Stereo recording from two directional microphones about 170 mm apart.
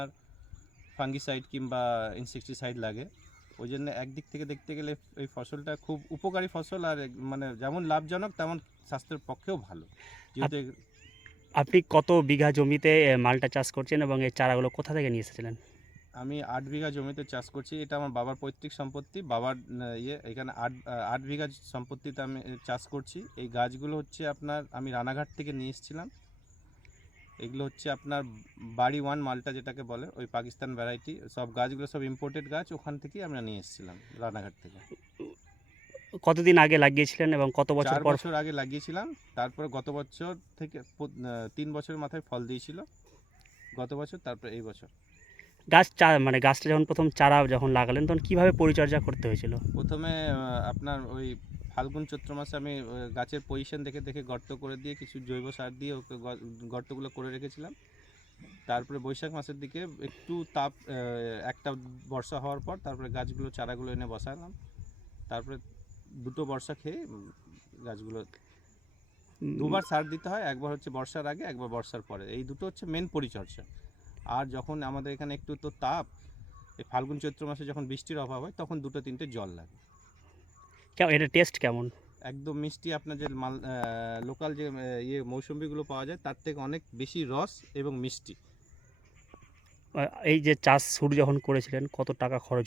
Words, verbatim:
Fungicide কিংবা insecticide লাগে। ওই জন্য একদিক থেকে দেখতে গেলে এই ফসলটা খুব উপকারী ফসল, আর মানে যেমন লাভজনক তেমন স্বাস্থ্যের পক্ষেও ভালো। যেহেতু আপনি কত বিঘা জমিতে মালটা চাষ করছেন এবং এই চারাগুলো কোথা থেকে নিয়ে এসেছিলেন? আমি আট বিঘা জমিতে চাষ করছি। এটা আমার বাবার পৈতৃক সম্পত্তি। বাবার ইয়ে এখানে আট আট বিঘা সম্পত্তিতে আমি চাষ করছি। এই গাছগুলো হচ্ছে আপনার আমি রানাঘাট থেকে নিয়ে এসেছিলাম। এগুলো হচ্ছে আপনার বাড়ি ওয়ান মালটা যেটাকে বলে, ওই পাকিস্তান ভ্যারাইটি। সব গাছগুলো সব ইম্পোর্টেড গাছ, ওখান থেকেই আমরা নিয়ে এসেছিলাম রানাঘাট থেকে। কতদিন আগে লাগিয়েছিলেন এবং কত বছর পর? চার বছর আগে লাগিয়েছিলাম। তারপরে গত বছর থেকে তিন বছরের মাথায় ফল দিয়েছিল গত বছর, তারপরে এই বছর। গাছ চা মানে গাছটা যখন প্রথম চারা যখন লাগালেন তখন কীভাবে পরিচর্যা করতে হয়েছিল? প্রথমে আপনার ওই ফাল্গুন চৈত্র মাসে আমি গাছের পজিশন দেখে দেখে গর্ত করে দিয়ে কিছু জৈব সার দিয়ে ওকে গর্তগুলো করে রেখেছিলাম। তারপরে বৈশাখ মাসের দিকে একটু তাপ একটা বর্ষা হওয়ার পর তারপরে গাছগুলো চারাগুলো এনে বসালাম। তারপরে দুটো বর্ষা খেয়ে গাছগুলো দুবার সার দিতে হয়, একবার হচ্ছে বর্ষার আগে, একবার বর্ষার পরে। এই দুটো হচ্ছে মেন পরিচর্যা। আর যখন আমাদের এখানে একটু তো তাপ, এই ফাল্গুন চৈত্র মাসে যখন বৃষ্টির অভাব হয় তখন দুটো তিনটে জল লাগে। কেমন এটা টেস্ট কেমন? একদম মিষ্টি। আপনার যে মাল লোকাল যে ইয়ে মৌসুম্বিগুলো পাওয়া যায় তার থেকে অনেক বেশি রস এবং মিষ্টি। এই যে চাষ শুরু যখন করেছিলেন কত টাকা খরচ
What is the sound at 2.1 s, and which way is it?
A man's voice, 35° left (ahead or behind).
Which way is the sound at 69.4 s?
5° left (ahead or behind).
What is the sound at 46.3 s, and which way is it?
Speech, 5° left (ahead or behind).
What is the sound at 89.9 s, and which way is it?
Speech, centre (ahead or behind).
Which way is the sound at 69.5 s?
10° left (ahead or behind).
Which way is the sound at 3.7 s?
40° left (ahead or behind).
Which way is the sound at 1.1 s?
40° left (ahead or behind).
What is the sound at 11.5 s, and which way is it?
Speech, centre (ahead or behind).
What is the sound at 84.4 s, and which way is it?
Speech, 30° left (ahead or behind).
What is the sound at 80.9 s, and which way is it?
Speech, 5° left (ahead or behind).